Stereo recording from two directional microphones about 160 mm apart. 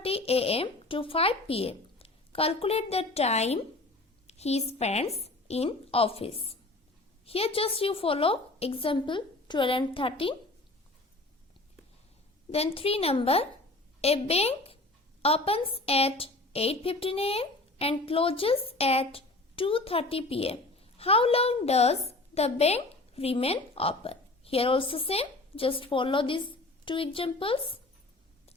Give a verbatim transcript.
thirty a m to five p m Calculate the time he spends in office. Here just you follow example twelve and thirteen. Then three number, a bank opens at eight fifteen a m and closes at two thirty p m How long does the bank remain open? Here also same, just follow these two examples.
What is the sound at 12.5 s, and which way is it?
A woman's voice, 40° left (ahead or behind).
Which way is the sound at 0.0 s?
40° left (ahead or behind).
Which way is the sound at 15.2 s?
35° left (ahead or behind).